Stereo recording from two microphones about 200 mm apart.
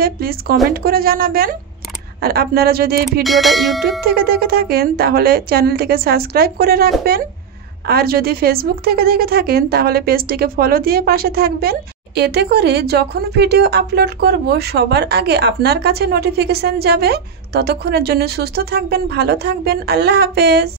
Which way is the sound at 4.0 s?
50° right (ahead or behind).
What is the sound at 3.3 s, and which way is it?
Music, centre (ahead or behind).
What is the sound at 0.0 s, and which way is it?
A woman's voice, 50° right (ahead or behind).